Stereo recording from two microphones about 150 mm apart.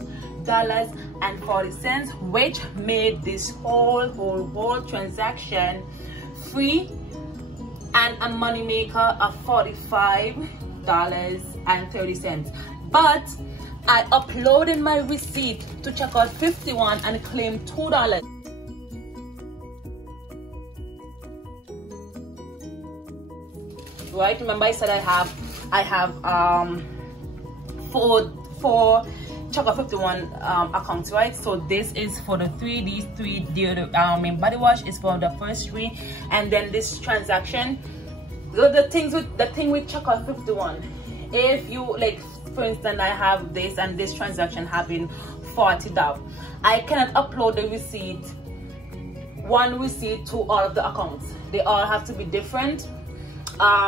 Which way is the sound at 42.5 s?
15° right (ahead or behind).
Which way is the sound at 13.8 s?
20° right (ahead or behind).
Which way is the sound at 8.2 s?
20° right (ahead or behind).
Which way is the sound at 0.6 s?
15° right (ahead or behind).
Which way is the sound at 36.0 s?
15° right (ahead or behind).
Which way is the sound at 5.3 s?
15° right (ahead or behind).